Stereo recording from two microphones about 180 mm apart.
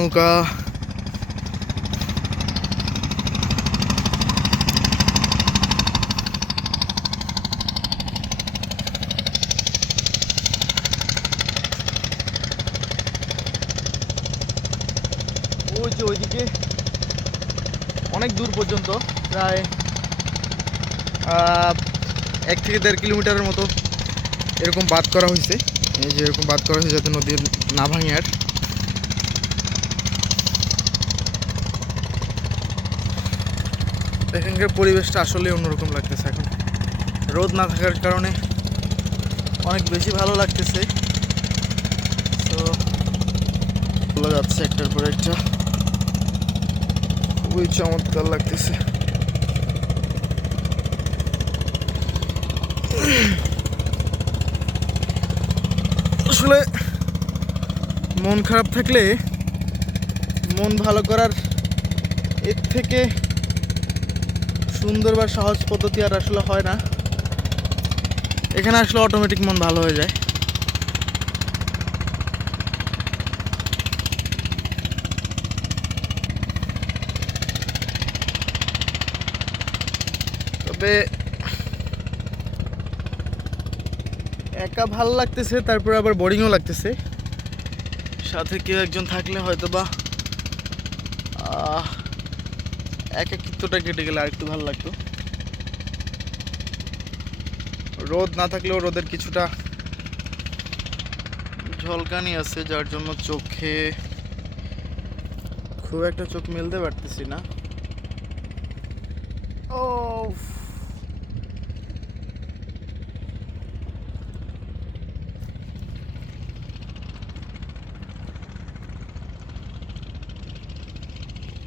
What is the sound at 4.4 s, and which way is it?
Vehicle, 50° right (ahead or behind).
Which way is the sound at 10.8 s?
25° right (ahead or behind).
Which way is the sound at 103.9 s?
75° right (ahead or behind).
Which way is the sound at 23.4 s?
20° left (ahead or behind).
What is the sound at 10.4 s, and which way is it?
Jackhammer, 40° right (ahead or behind).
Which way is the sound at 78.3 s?
45° right (ahead or behind).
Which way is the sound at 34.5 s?
10° right (ahead or behind).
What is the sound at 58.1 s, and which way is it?
Speech, 5° right (ahead or behind).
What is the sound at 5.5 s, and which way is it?
Jackhammer, centre (ahead or behind).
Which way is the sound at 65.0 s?
Centre (ahead or behind).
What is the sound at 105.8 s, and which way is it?
Speech, 15° right (ahead or behind).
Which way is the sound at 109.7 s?
15° right (ahead or behind).